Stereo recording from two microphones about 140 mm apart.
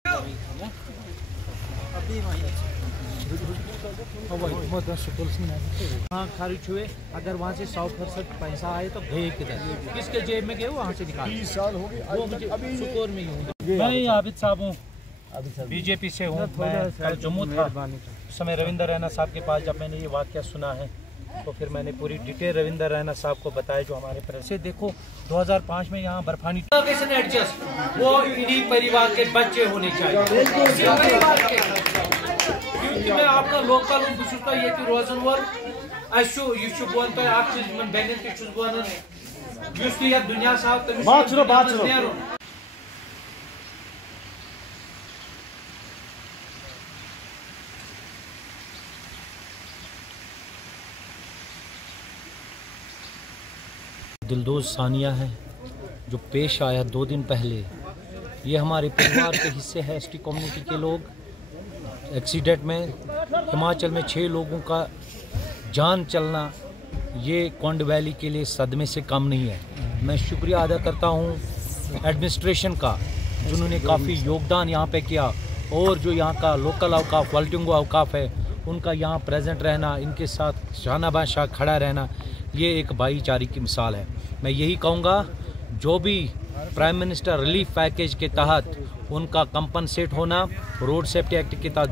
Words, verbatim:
हाँ खारिज हुए। अगर वहाँ से सौ फीसद पैसा आए तो गए किधर, किसके जेब में गए वहाँ से निकाल। बीस साल हो गए वो मुझे अभी सुकून में ही। मैं आबिद साहब हूँ, बीजेपी से हूँ। मैं कल जम्मू था, उस समय रविंदर रैना साहब के पास जब मैंने ये वाक़या सुना है तो फिर मैंने पूरी डिटेल रविंदर रैना साहब को बताया जो हमारे प्रेस से। देखो दो हज़ार पाँच में यहाँ बर्फानी एडजस्ट वो इन्हीं परिवार के बच्चे होने चाहिए। क्योंकि मैं आपका लोकल हूँ, बस ये कि रोजन वोल यह बोन तुम अख बेन तह दुनिया साहब दिलदोज सानिया है जो पेश आया दो दिन पहले। ये हमारे परिवार के हिस्से है, एसटी कम्युनिटी के लोग। एक्सीडेंट में हिमाचल में छः लोगों का जान चलना ये कोंड वैली के लिए सदमे से कम नहीं है। मैं शुक्रिया अदा करता हूँ एडमिनिस्ट्रेशन का जिन्होंने काफ़ी योगदान यहाँ पे किया, और जो यहाँ का लोकल अवकाफ वल्टिंगो अवकाफ है उनका यहाँ प्रेजेंट रहना, इनके साथ शाना बादशाह खड़ा रहना, ये एक भाईचारे की मिसाल है। मैं यही कहूँगा जो भी प्राइम मिनिस्टर रिलीफ पैकेज के तहत उनका कंपनसेट होना, रोड सेफ्टी एक्ट के तहत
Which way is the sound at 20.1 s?
5° left (ahead or behind).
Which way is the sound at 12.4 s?
5° left (ahead or behind).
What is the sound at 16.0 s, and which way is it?
Speech, 55° left (ahead or behind).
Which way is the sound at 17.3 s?
10° left (ahead or behind).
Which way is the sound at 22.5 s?
10° left (ahead or behind).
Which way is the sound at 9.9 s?
Centre (ahead or behind).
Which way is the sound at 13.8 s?
50° left (ahead or behind).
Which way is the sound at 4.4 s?
20° left (ahead or behind).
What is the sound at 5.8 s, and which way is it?
Speech, 5° left (ahead or behind).